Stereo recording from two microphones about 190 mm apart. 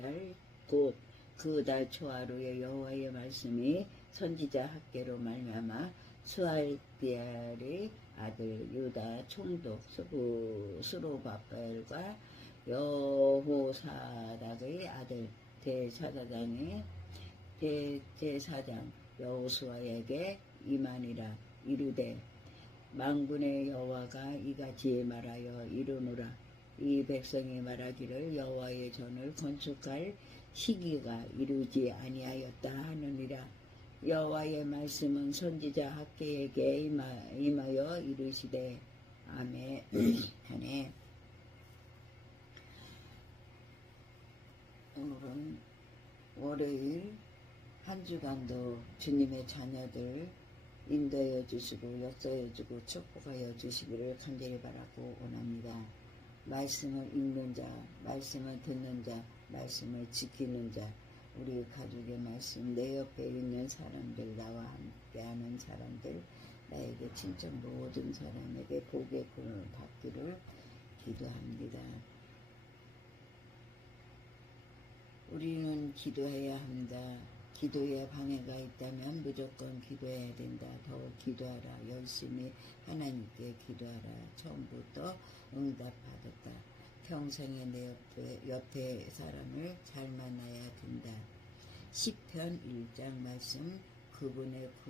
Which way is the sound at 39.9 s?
40° left (ahead or behind).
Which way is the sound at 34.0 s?
35° left (ahead or behind).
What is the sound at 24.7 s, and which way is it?
Speech, 35° left (ahead or behind).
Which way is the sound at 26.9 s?
40° left (ahead or behind).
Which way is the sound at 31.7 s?
35° left (ahead or behind).